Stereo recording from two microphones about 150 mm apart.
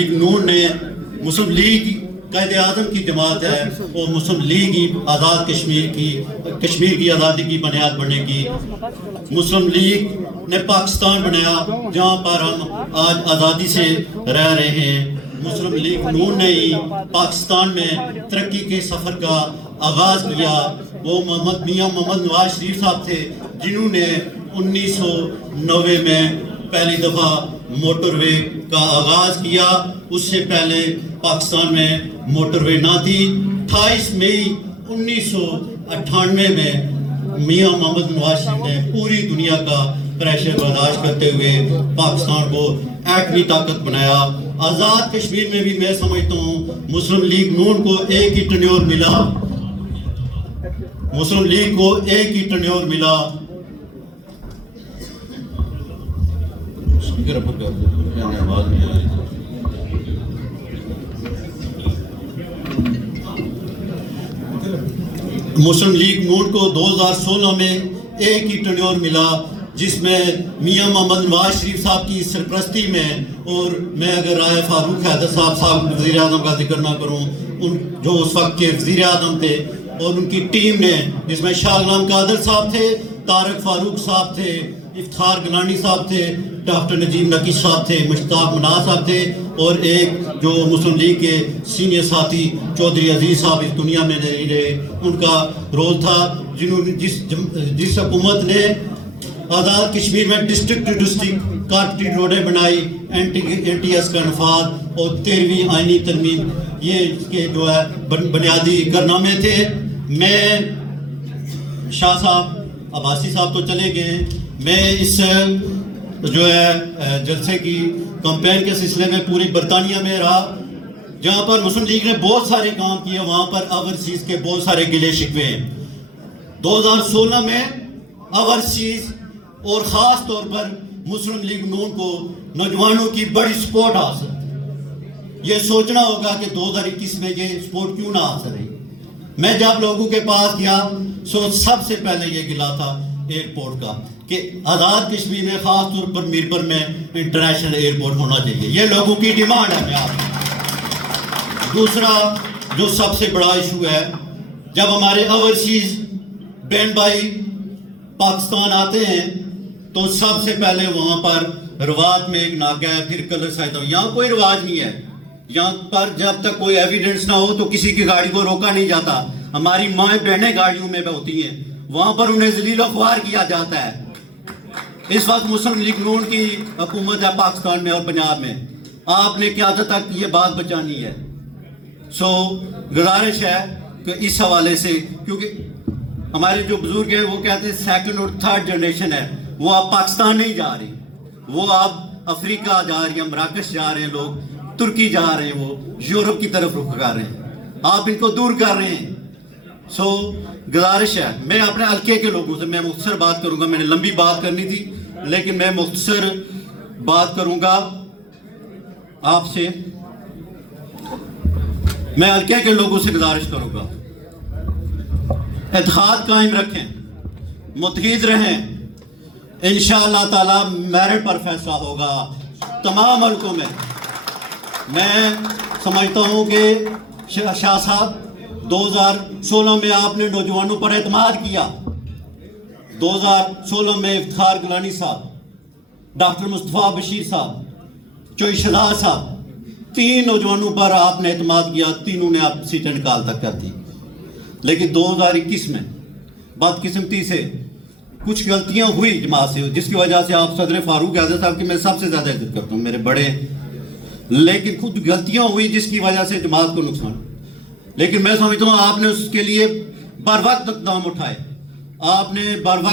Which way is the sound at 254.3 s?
40° right (ahead or behind).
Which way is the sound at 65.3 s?
50° right (ahead or behind).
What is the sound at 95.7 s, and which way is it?
A man's voice, 50° right (ahead or behind).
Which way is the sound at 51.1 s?
50° right (ahead or behind).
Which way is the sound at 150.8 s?
50° right (ahead or behind).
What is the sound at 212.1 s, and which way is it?
A man's voice, 40° right (ahead or behind).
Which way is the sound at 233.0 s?
40° right (ahead or behind).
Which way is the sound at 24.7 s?
45° right (ahead or behind).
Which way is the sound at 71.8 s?
50° right (ahead or behind).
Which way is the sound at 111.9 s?
50° right (ahead or behind).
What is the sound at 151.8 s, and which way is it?
A man's voice, 50° right (ahead or behind).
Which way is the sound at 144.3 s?
50° right (ahead or behind).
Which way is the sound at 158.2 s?
50° right (ahead or behind).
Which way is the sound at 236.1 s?
40° right (ahead or behind).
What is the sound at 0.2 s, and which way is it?
A man's voice, 45° right (ahead or behind).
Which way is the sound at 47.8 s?
45° right (ahead or behind).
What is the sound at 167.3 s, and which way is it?
A man's voice, 40° right (ahead or behind).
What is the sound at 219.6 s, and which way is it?
A man's voice, 35° right (ahead or behind).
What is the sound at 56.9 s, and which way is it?
A man's voice, 45° right (ahead or behind).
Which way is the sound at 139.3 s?
50° right (ahead or behind).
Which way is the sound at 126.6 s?
50° right (ahead or behind).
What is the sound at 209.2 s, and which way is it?
A man's voice, 40° right (ahead or behind).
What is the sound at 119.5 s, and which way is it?
A man's voice, 45° right (ahead or behind).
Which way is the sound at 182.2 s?
40° right (ahead or behind).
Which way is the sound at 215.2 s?
40° right (ahead or behind).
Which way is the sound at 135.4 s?
45° right (ahead or behind).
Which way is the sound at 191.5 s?
35° right (ahead or behind).